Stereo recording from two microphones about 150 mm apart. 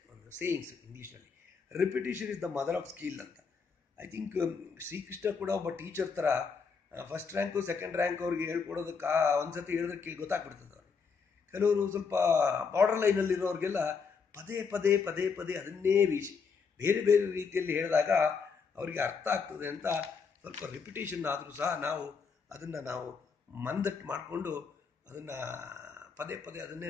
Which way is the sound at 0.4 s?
15° right (ahead or behind).